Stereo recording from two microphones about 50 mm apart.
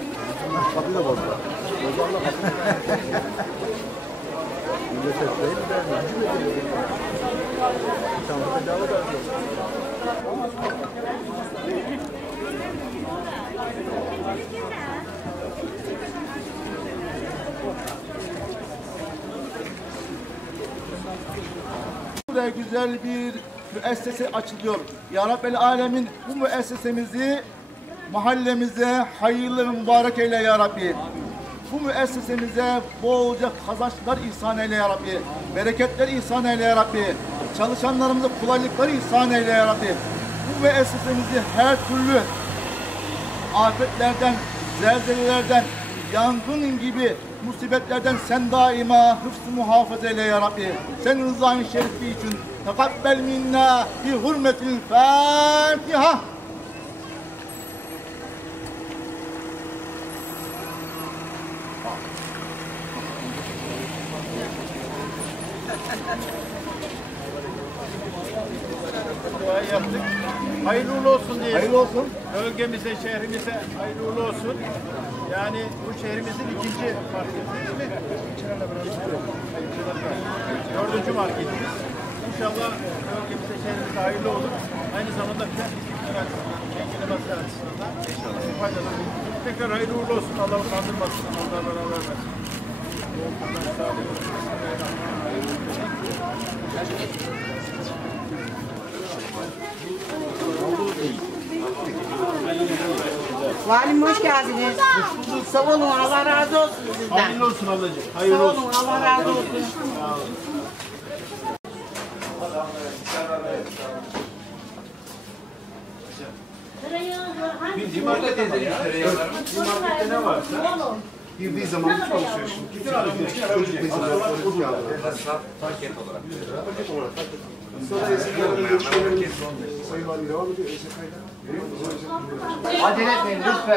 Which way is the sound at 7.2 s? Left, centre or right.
Right.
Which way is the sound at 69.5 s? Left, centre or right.
Centre.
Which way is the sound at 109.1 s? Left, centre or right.
Centre.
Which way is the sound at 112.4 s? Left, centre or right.
Centre.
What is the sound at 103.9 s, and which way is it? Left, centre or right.
A woman's voice, right.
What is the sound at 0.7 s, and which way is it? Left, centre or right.
Speech, left.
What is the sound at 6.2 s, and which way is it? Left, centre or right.
Speech, left.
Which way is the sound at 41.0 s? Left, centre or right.
Right.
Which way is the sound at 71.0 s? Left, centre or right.
Centre.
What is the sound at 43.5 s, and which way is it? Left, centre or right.
A man's voice, centre.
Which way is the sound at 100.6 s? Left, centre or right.
Centre.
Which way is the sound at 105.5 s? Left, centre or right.
Right.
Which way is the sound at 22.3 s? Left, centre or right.
Centre.